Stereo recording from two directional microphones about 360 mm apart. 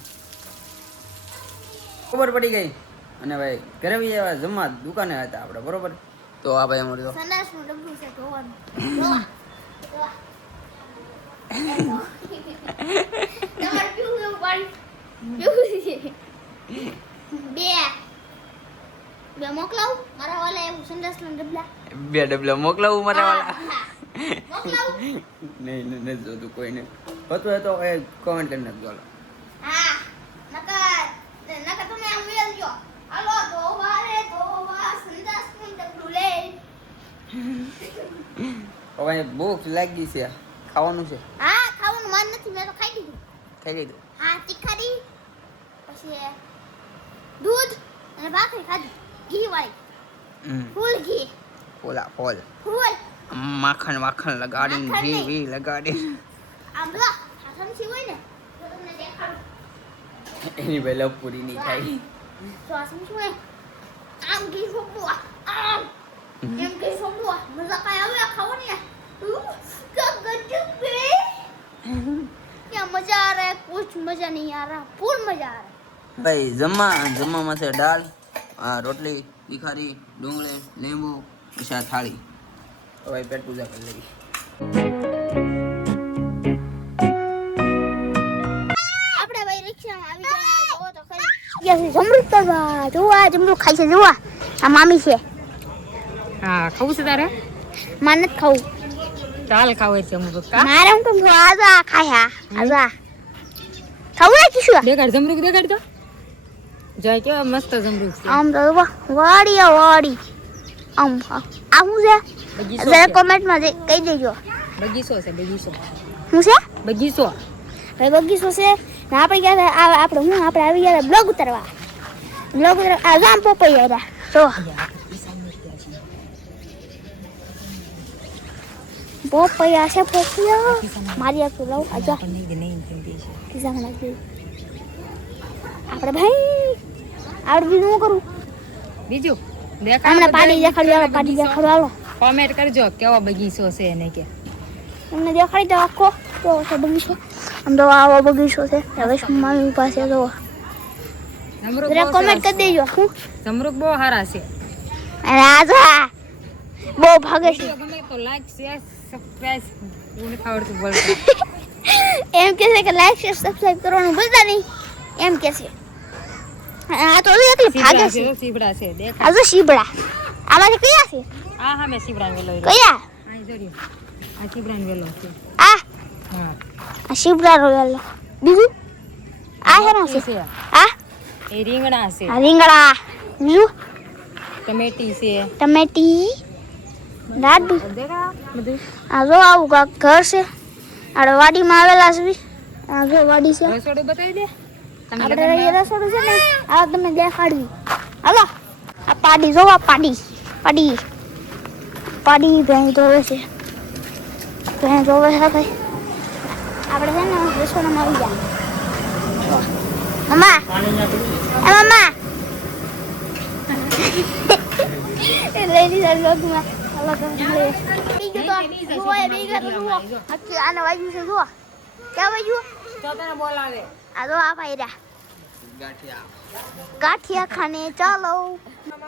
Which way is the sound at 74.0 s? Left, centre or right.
Centre.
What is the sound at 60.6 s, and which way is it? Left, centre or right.
A man's voice, centre.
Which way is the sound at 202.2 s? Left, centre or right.
Centre.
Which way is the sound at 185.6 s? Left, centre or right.
Centre.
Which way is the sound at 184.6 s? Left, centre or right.
Left.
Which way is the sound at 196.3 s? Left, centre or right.
Right.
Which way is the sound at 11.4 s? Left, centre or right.
Centre.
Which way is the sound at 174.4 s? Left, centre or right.
Centre.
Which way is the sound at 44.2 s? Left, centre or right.
Centre.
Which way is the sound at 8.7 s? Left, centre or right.
Centre.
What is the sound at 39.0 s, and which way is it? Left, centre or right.
Speech, centre.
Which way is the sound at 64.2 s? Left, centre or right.
Centre.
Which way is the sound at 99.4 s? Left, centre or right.
Centre.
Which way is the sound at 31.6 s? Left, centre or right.
Centre.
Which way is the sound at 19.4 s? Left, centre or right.
Centre.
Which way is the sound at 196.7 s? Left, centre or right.
Centre.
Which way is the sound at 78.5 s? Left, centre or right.
Centre.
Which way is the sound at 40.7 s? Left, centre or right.
Centre.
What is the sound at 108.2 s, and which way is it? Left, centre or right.
Speech, centre.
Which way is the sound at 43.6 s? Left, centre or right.
Centre.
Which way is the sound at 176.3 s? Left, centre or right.
Centre.